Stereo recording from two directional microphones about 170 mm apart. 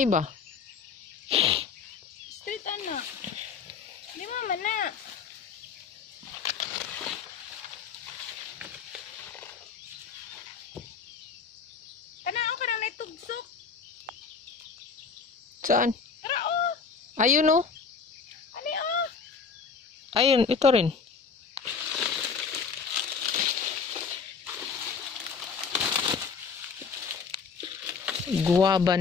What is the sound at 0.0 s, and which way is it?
Speech, 45° right (ahead or behind).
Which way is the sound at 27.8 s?
10° right (ahead or behind).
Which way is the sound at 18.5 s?
55° left (ahead or behind).